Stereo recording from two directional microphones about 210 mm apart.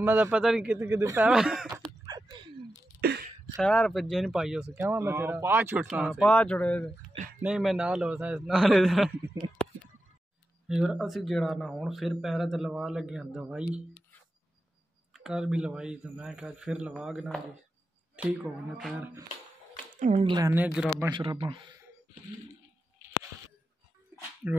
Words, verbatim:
मैं पता नहीं कितने कितने पैसे खैर भज्जे नहीं पाई उस क्या मैं तेरा पा छोड़ना पा छोड़े नहीं मैं ना लो ना ले यार असि जेड़ा ना हुण फिर पैरा ते लवा लगे दवाई कल भी लवाई तो मैं कहा फिर लवा गना जी ठीक हो गए पैर लैने जुराबां शुराबां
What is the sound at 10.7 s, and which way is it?
A man's voice, centre (ahead or behind).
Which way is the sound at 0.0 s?
10° right (ahead or behind).